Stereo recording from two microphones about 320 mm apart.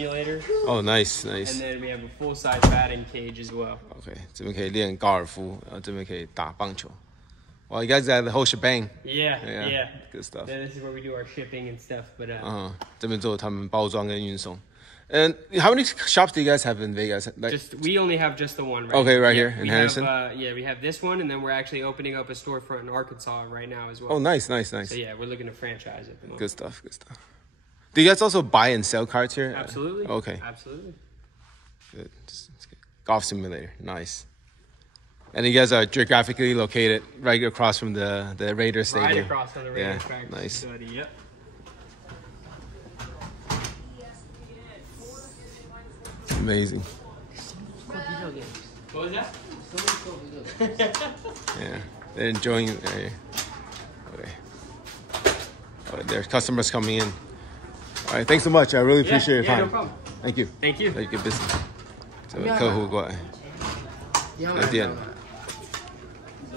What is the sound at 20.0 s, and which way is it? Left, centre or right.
Speech, right.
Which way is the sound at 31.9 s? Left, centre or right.
Centre.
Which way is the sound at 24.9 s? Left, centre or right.
Right.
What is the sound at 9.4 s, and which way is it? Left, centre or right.
Speech, centre.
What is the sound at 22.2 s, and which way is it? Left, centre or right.
Speech, right.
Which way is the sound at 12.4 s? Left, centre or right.
Centre.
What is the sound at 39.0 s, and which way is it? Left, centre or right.
Speech, right.